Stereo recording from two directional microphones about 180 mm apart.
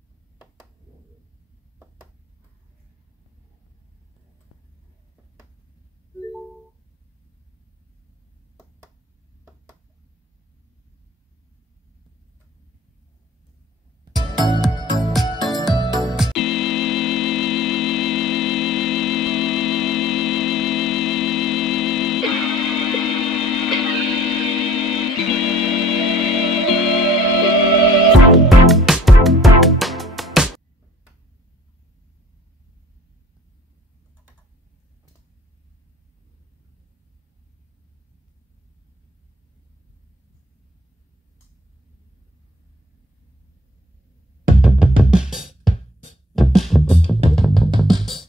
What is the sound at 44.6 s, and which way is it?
Music, 5° right (ahead or behind).